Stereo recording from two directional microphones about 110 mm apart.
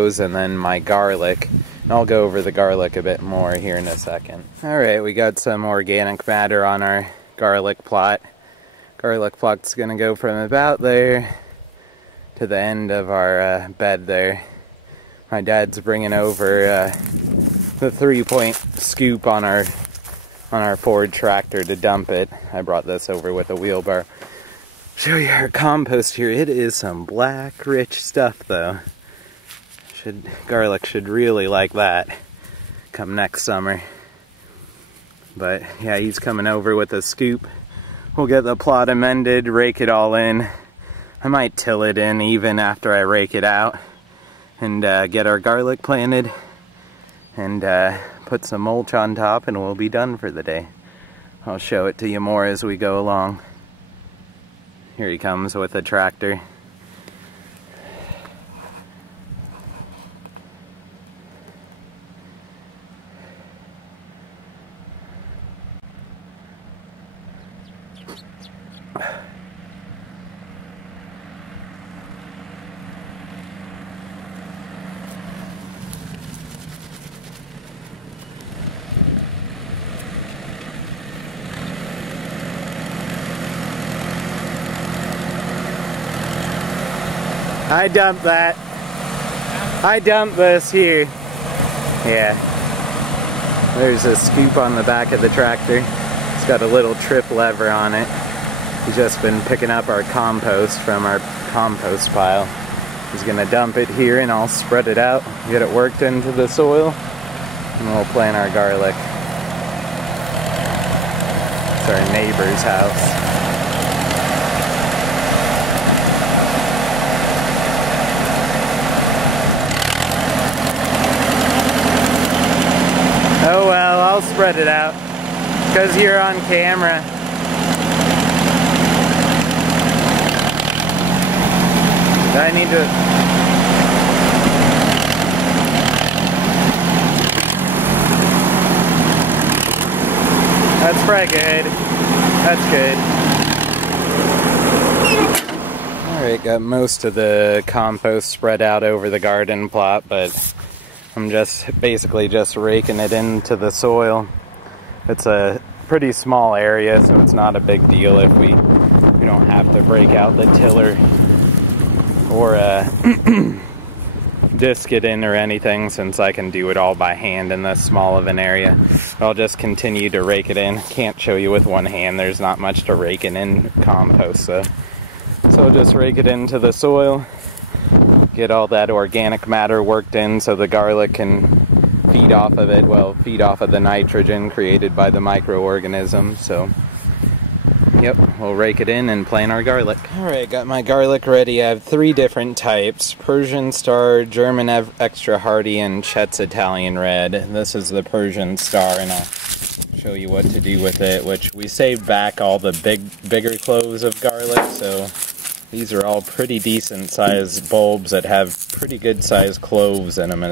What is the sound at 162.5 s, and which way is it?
Speech, 15° right (ahead or behind).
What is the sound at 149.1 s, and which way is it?
Speech, 40° right (ahead or behind).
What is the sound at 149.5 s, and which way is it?
Speech, 20° right (ahead or behind).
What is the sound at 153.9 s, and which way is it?
Speech, 20° right (ahead or behind).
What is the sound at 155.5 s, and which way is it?
Speech, centre (ahead or behind).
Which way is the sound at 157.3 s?
20° right (ahead or behind).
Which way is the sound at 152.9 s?
15° right (ahead or behind).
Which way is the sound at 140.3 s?
20° right (ahead or behind).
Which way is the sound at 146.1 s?
20° right (ahead or behind).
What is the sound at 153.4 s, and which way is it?
Speech, 40° right (ahead or behind).